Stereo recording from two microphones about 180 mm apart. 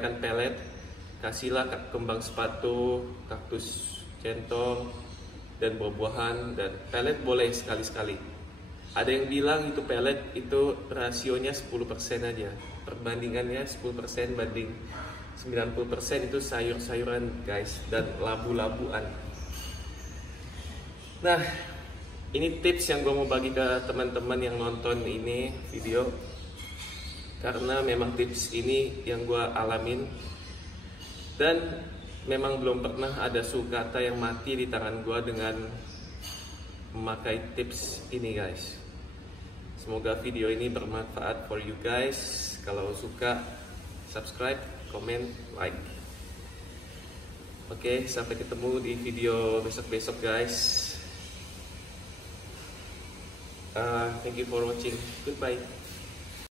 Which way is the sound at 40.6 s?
5° right (ahead or behind).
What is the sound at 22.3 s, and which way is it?
A man's voice, 5° right (ahead or behind).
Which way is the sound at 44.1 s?
Centre (ahead or behind).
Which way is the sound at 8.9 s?
5° right (ahead or behind).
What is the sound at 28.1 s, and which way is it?
A man's voice, 55° right (ahead or behind).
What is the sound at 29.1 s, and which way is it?
A man's voice, 5° right (ahead or behind).